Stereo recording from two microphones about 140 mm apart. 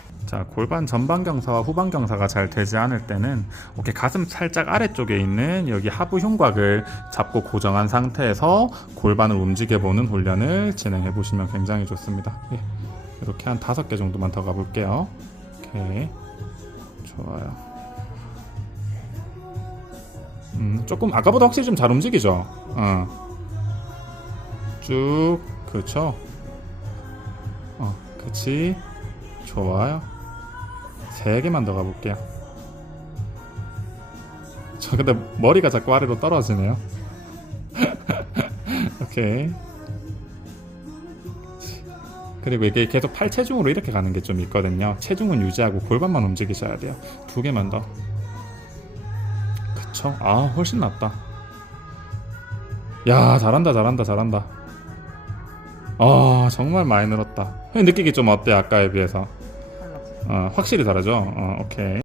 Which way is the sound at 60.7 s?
90° right.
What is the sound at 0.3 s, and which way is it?
Speech, 15° right (ahead or behind).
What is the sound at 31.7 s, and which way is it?
Speech, 35° right (ahead or behind).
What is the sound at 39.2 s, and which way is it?
Speech, 60° right (ahead or behind).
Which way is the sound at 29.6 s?
30° right (ahead or behind).